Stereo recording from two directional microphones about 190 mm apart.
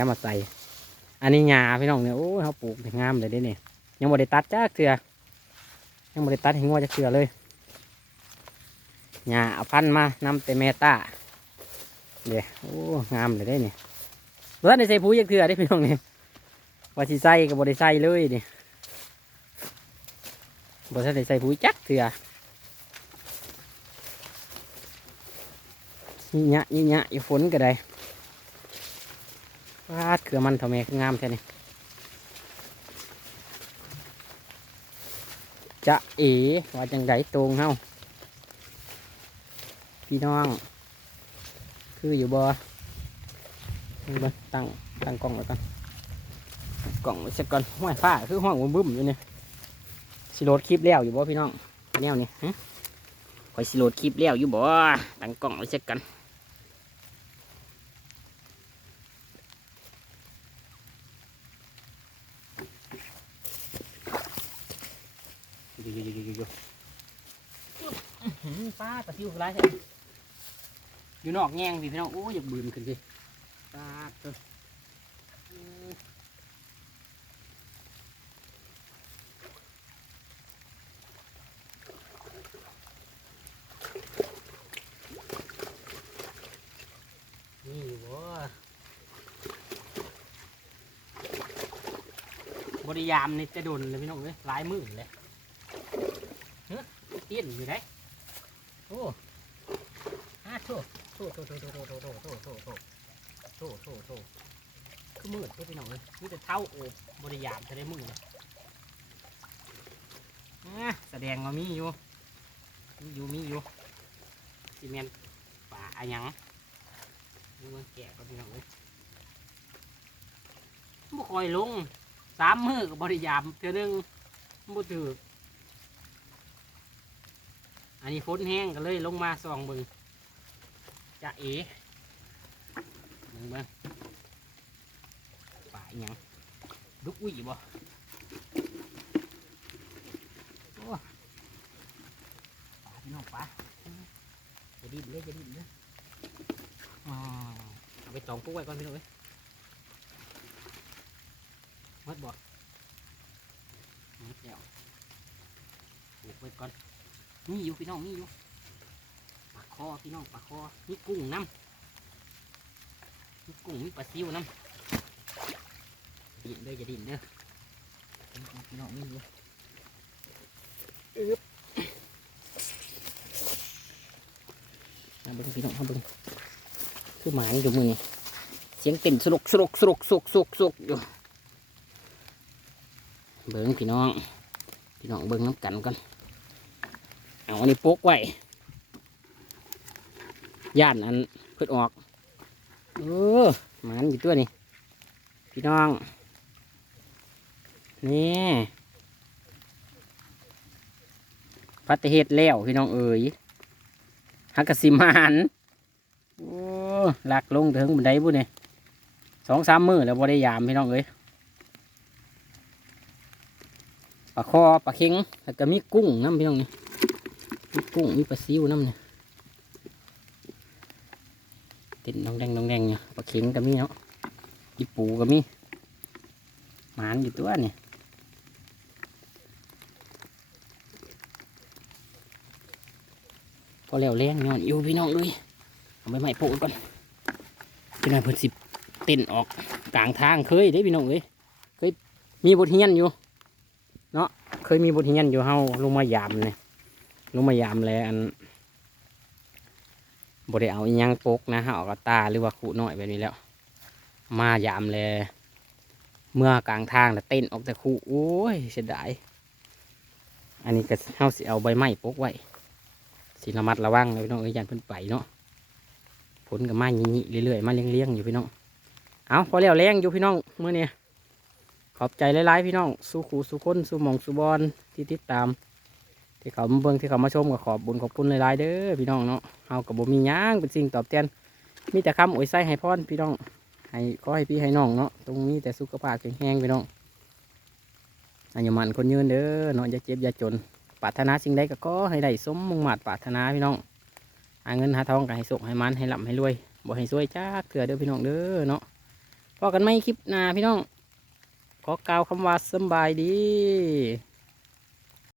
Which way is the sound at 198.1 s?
10° left (ahead or behind).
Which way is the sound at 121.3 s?
Centre (ahead or behind).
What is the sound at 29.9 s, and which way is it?
Speech, 10° left (ahead or behind).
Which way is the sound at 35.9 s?
15° left (ahead or behind).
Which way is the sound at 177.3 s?
30° left (ahead or behind).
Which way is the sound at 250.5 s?
Centre (ahead or behind).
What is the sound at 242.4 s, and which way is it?
Speech, 20° left (ahead or behind).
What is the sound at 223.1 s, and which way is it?
Speech, 20° left (ahead or behind).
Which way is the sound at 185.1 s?
20° left (ahead or behind).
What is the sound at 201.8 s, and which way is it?
Speech, 5° left (ahead or behind).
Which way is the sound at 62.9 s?
50° left (ahead or behind).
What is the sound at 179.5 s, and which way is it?
Speech, 15° left (ahead or behind).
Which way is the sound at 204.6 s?
5° left (ahead or behind).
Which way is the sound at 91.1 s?
Centre (ahead or behind).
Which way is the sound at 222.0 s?
30° left (ahead or behind).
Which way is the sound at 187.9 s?
30° left (ahead or behind).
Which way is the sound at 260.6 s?
10° right (ahead or behind).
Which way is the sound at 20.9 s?
5° left (ahead or behind).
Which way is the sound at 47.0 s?
10° left (ahead or behind).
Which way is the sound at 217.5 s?
10° left (ahead or behind).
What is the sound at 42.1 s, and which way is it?
Speech, 20° left (ahead or behind).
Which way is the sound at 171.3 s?
45° left (ahead or behind).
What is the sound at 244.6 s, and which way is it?
Speech, 15° left (ahead or behind).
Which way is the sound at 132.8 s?
15° left (ahead or behind).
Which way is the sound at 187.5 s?
35° left (ahead or behind).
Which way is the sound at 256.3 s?
5° right (ahead or behind).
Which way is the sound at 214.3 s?
10° left (ahead or behind).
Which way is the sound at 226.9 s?
15° left (ahead or behind).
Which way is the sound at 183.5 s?
20° left (ahead or behind).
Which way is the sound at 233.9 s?
25° left (ahead or behind).